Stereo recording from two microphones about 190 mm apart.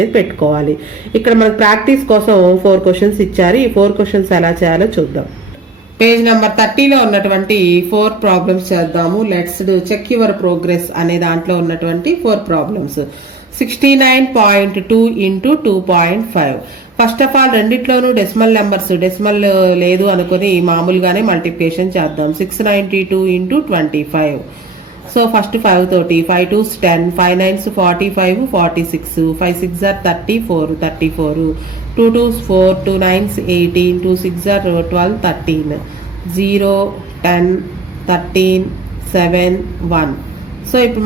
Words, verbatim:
పెట్టుకోవాలి. ఇక్కడ మనకు ప్రాక్టీస్ కోసం ఫోర్ క్వశ్చన్స్ ఇచ్చారు. ఈ ఫోర్ క్వశ్చన్స్ ఎలా చేయాలో చూద్దాం. పేజ్ నెంబర్ థర్టీలో ఉన్నటువంటి ఫోర్ ప్రాబ్లమ్స్ చేద్దాము. లెట్స్ చెక్ యువర్ ప్రోగ్రెస్ అనే దాంట్లో ఉన్నటువంటి four problems. Sixty nine point two into two point five. First of all రెండిట్లోనూ డెసిమల్ నెంబర్స్, డెసిమల్ లేదు అనుకుని మామూలుగానే మల్టిప్లికేషన్ చేద్దాం. Six ninety two into twenty five. So first five తోటి five twos ten, five nines forty five, forty six, five six are thirty four, thirty four, two twos four, two nines eighteen, two six are twelve, thirteen, zero, ten, thirteen, seven, one. So ఇప్పుడు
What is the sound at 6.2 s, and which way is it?
Speech, 55° right (ahead or behind).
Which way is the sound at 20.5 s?
45° right (ahead or behind).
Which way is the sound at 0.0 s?
40° right (ahead or behind).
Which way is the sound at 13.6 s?
55° right (ahead or behind).